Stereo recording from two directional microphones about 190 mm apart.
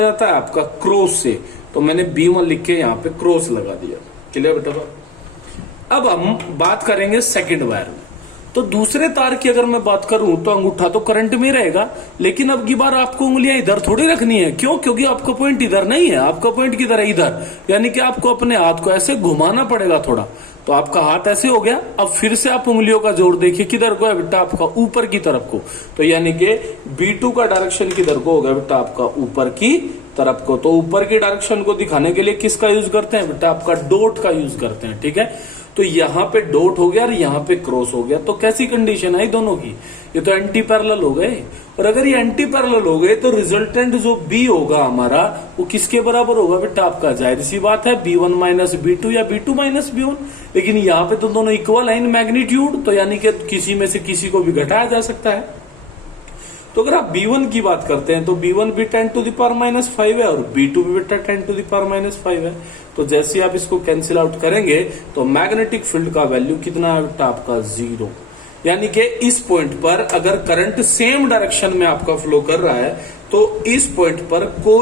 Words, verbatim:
जाता है आपका क्रॉस से, तो मैंने बी वन लिख के यहाँ पे क्रॉस लगा दिया। क्लियर बेटा? तो अब हम बात करेंगे सेकंड वायर में। तो दूसरे तार की अगर मैं बात करूं तो अंगूठा तो करंट में रहेगा, लेकिन अब की बार आपको उंगलियां इधर थोड़ी रखनी है। क्यों? क्योंकि आपका पॉइंट इधर नहीं है, आपका पॉइंट किधर है? इधर। यानी कि आपको अपने हाथ को ऐसे घुमाना पड़ेगा थोड़ा। तो आपका हाथ ऐसे हो गया। अब फिर से आप उंगलियों का जोर देखिए, किधर को है बेटा? आपका ऊपर की तरफ को। तो यानी कि बी टू का डायरेक्शन किधर को होगा बेटा? आपका ऊपर की तरफ को। तो ऊपर की डायरेक्शन को दिखाने के लिए किसका यूज करते हैं बेटा? आपका डॉट का यूज करते हैं। ठीक है? तो यहाँ पे डॉट हो गया और यहाँ पे क्रॉस हो गया। तो कैसी कंडीशन आई दोनों की? ये तो एंटी पैरेलल हो गए। और अगर ये एंटी पैरेलल हो गए तो रिजल्टेंट जो बी होगा हमारा वो किसके बराबर होगा बेटा? आपका जाहिर सी बात है B one minus B to या B to minus B one. लेकिन यहाँ पे तो दोनों इक्वल है इन मैग्नीट्यूड, तो यानी कि किसी में से किसी को भी घटाया जा सकता है। तो अगर आप बी वन की बात करते हैं तो बी वन भी ten to the power minus five है और बी टू भी बेटा ten to the power minus five है। तो जैसे आप इसको कैंसिल आउट करेंगे तो मैग्नेटिक फील्ड का वैल्यू कितना है बेटा? आपका जीरो। यानी कि इस पॉइंट पर अगर करंट सेम डायरेक्शन में आपका फ्लो कर रहा है तो इस पॉइंट पर कोई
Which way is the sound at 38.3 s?
45° left (ahead or behind).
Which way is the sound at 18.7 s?
50° left (ahead or behind).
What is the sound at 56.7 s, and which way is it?
A man's voice, 45° left (ahead or behind).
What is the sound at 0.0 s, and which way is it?
A man's voice, 55° left (ahead or behind).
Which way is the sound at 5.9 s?
50° left (ahead or behind).